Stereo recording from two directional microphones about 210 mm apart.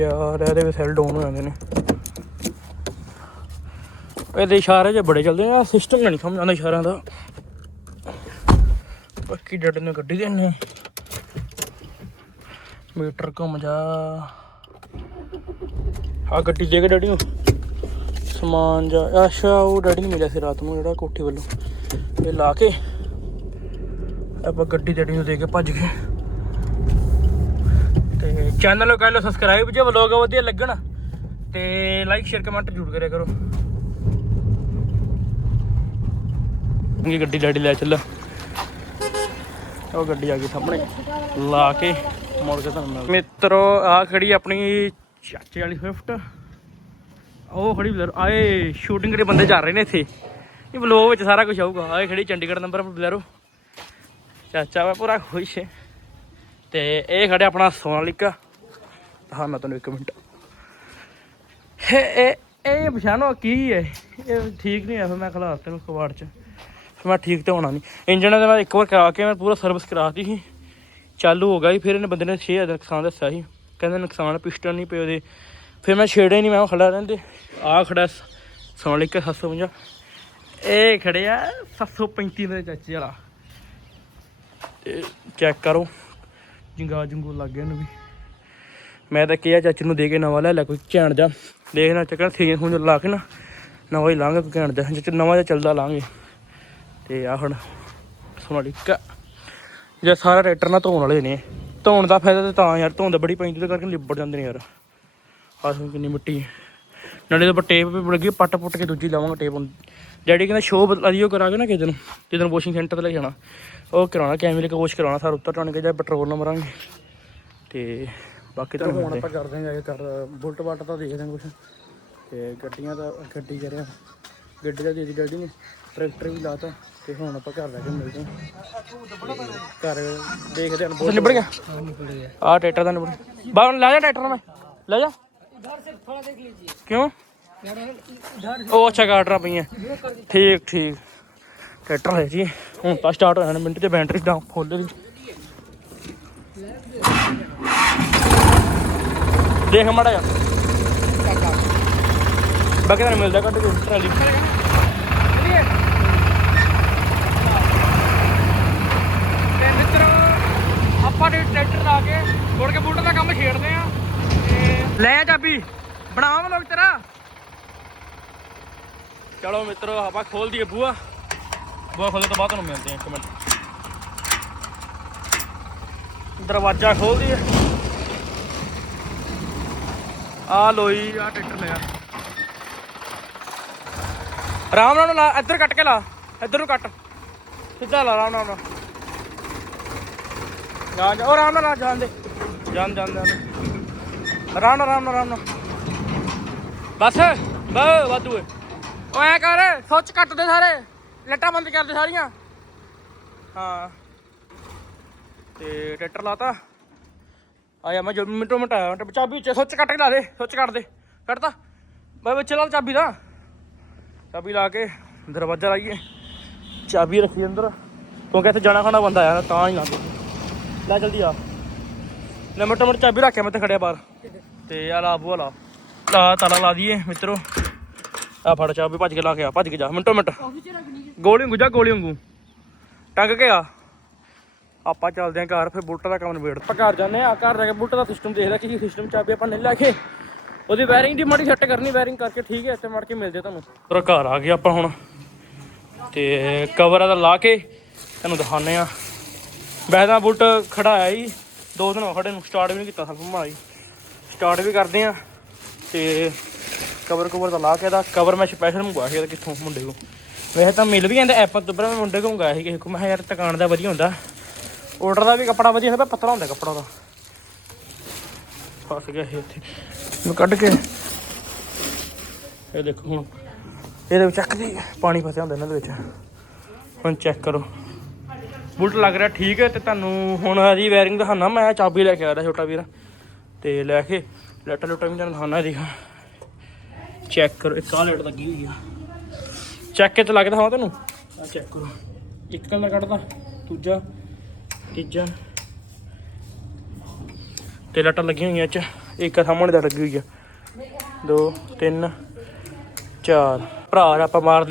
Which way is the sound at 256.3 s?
45° right (ahead or behind).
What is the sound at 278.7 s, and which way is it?
A man's voice, 10° right (ahead or behind).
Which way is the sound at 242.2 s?
15° left (ahead or behind).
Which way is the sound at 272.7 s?
10° right (ahead or behind).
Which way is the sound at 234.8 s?
5° left (ahead or behind).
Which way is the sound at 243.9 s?
5° right (ahead or behind).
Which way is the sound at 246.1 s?
Centre (ahead or behind).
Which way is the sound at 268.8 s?
10° right (ahead or behind).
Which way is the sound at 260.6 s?
15° left (ahead or behind).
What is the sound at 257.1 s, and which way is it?
Speech, 15° right (ahead or behind).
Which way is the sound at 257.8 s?
5° right (ahead or behind).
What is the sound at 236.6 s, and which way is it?
Speech, 20° left (ahead or behind).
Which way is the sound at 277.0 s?
10° right (ahead or behind).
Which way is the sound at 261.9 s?
10° right (ahead or behind).